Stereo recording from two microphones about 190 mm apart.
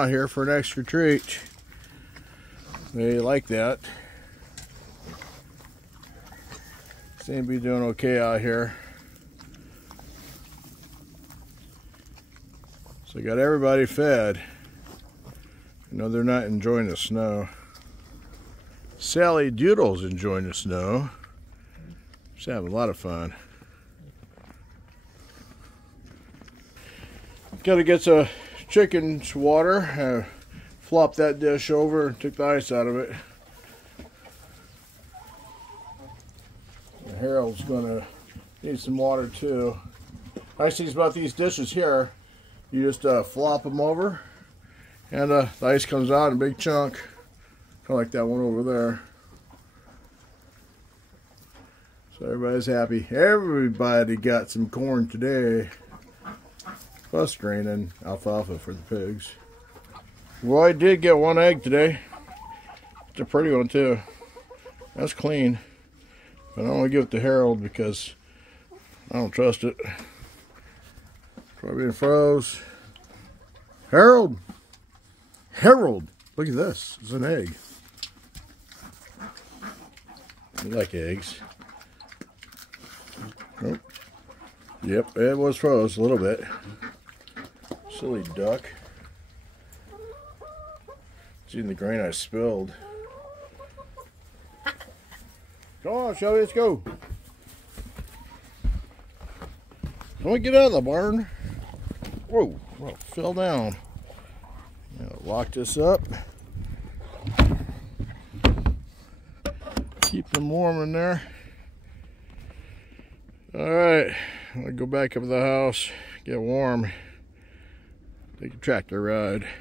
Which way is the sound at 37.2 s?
25° right (ahead or behind).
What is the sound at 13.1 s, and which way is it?
Speech, 5° right (ahead or behind).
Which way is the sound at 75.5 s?
10° right (ahead or behind).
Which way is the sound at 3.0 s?
Centre (ahead or behind).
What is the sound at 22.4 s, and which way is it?
Speech, 5° right (ahead or behind).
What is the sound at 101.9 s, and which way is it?
Horse, 10° left (ahead or behind).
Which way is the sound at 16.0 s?
5° right (ahead or behind).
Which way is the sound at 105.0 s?
5° left (ahead or behind).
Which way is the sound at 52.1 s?
20° left (ahead or behind).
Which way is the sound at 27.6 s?
5° right (ahead or behind).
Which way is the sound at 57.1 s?
10° left (ahead or behind).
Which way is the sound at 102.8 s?
Centre (ahead or behind).